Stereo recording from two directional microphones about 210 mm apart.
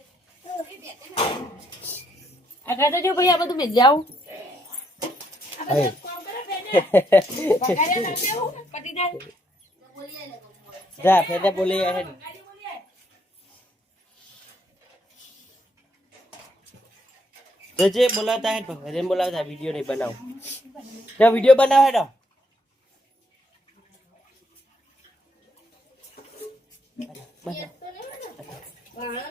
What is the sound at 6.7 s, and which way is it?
A woman's voice, 10° left (ahead or behind).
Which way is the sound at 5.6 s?
35° left (ahead or behind).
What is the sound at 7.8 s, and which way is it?
A woman's voice, 40° left (ahead or behind).